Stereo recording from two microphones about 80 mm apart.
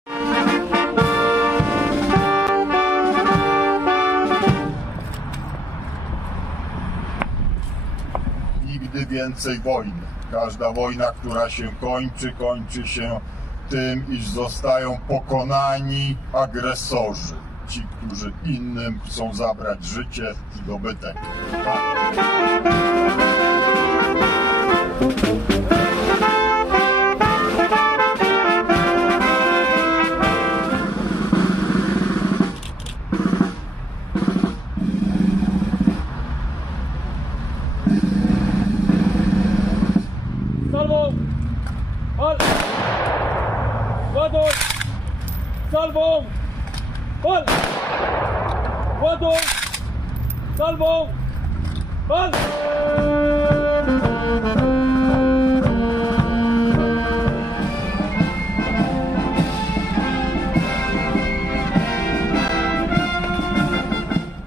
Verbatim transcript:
Nigdy więcej wojny. Każda wojna, która się kończy, kończy się tym, iż zostają pokonani agresorzy. Ci, którzy innym chcą zabrać życie i dobytek. Salvo! Halt! Ładun! Salvo! Halt! Ładun! Salvo! Halt!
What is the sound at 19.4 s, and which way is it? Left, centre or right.
Speech, left.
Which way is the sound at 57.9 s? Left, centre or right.
Left.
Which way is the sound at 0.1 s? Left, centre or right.
Right.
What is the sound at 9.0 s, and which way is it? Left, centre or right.
Speech, left.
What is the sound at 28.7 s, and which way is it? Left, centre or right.
Brass instrument, centre.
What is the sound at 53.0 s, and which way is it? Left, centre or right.
Music, left.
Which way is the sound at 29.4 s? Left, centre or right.
Left.